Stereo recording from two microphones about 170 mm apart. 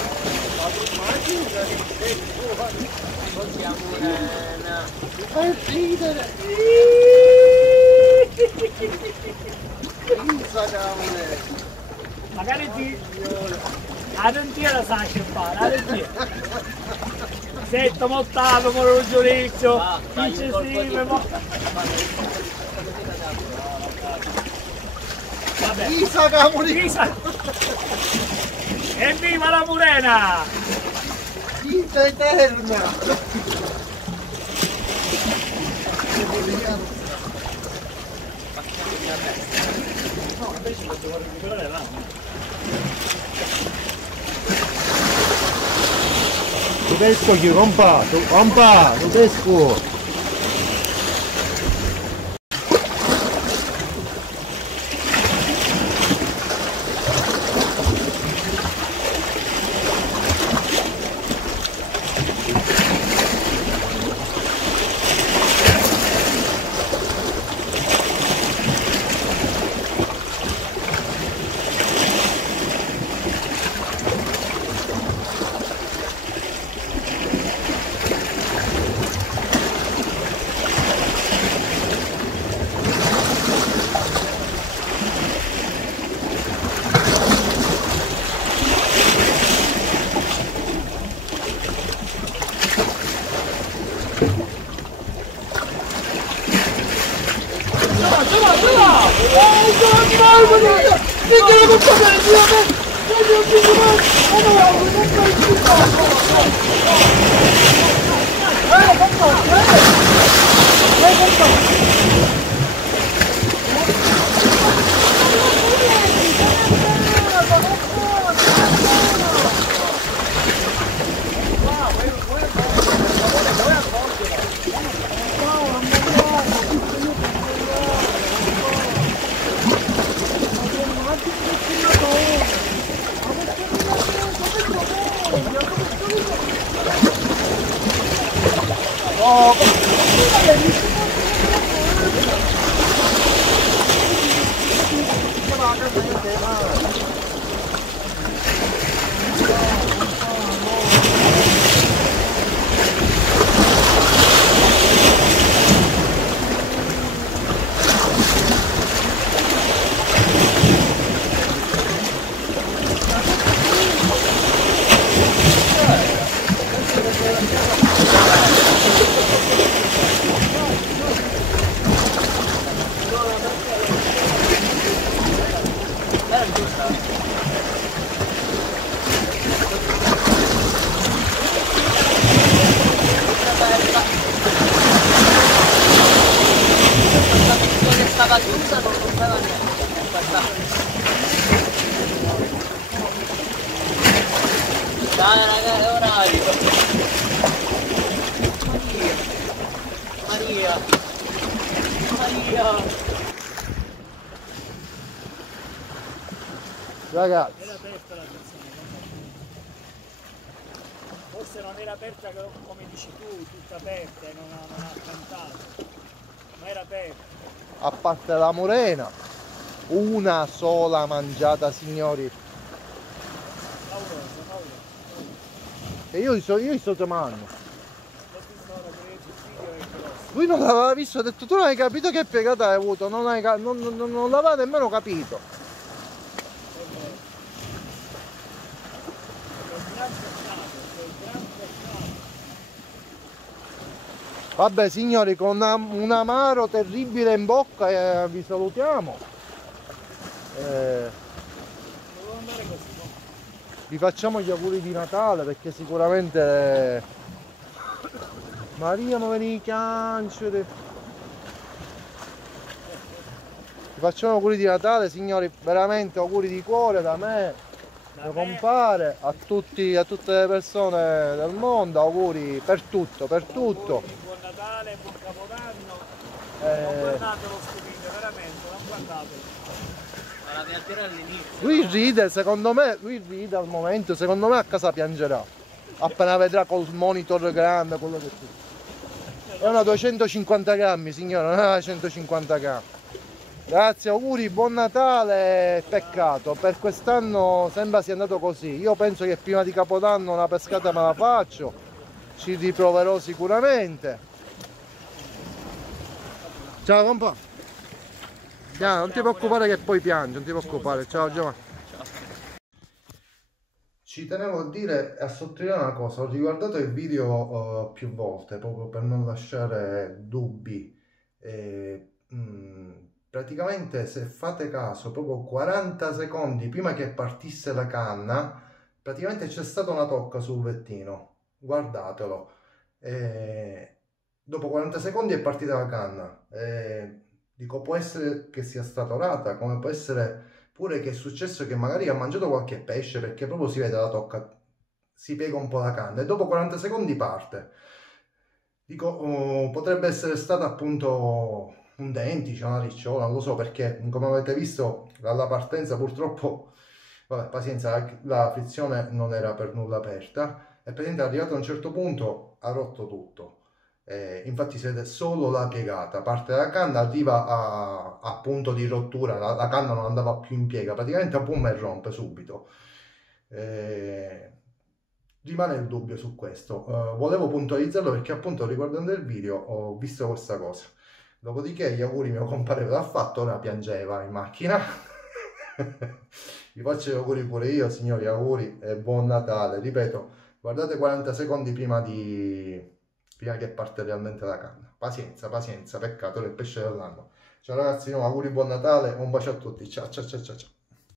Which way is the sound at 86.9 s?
20° right (ahead or behind).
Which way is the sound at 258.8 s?
5° left (ahead or behind).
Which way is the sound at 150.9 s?
45° right (ahead or behind).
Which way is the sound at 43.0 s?
40° right (ahead or behind).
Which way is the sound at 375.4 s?
5° right (ahead or behind).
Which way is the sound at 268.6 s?
5° right (ahead or behind).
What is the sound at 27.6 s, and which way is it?
Boat, 45° right (ahead or behind).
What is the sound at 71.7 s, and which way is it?
Boat, 45° right (ahead or behind).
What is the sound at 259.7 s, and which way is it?
Speech, centre (ahead or behind).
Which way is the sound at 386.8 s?
5° right (ahead or behind).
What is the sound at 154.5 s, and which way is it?
Waves, 35° right (ahead or behind).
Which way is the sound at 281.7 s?
10° right (ahead or behind).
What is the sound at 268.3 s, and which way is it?
Speech, 15° left (ahead or behind).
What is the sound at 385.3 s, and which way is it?
Laughter, 5° right (ahead or behind).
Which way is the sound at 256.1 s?
10° right (ahead or behind).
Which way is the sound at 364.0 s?
5° right (ahead or behind).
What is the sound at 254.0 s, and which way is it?
Speech, centre (ahead or behind).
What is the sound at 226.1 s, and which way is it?
Speech, centre (ahead or behind).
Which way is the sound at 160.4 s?
45° right (ahead or behind).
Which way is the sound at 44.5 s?
60° left (ahead or behind).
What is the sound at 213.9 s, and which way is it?
Speech, 15° left (ahead or behind).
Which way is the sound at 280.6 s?
20° left (ahead or behind).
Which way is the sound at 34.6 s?
45° right (ahead or behind).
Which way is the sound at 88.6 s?
40° right (ahead or behind).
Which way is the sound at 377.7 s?
5° right (ahead or behind).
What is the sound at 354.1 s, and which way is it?
Speech, 5° right (ahead or behind).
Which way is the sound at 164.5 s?
45° right (ahead or behind).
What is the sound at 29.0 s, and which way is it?
Speech, 10° right (ahead or behind).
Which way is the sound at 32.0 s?
40° right (ahead or behind).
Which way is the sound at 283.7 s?
Centre (ahead or behind).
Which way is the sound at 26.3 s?
15° right (ahead or behind).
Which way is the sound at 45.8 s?
30° right (ahead or behind).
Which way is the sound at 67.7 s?
45° right (ahead or behind).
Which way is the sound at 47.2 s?
45° right (ahead or behind).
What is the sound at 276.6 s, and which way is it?
Speech, 5° left (ahead or behind).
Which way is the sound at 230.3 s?
Centre (ahead or behind).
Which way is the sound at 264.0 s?
Centre (ahead or behind).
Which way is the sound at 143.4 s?
40° right (ahead or behind).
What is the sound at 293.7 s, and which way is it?
Speech, 10° right (ahead or behind).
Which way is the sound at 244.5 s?
10° right (ahead or behind).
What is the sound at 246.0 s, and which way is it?
Speech, 5° right (ahead or behind).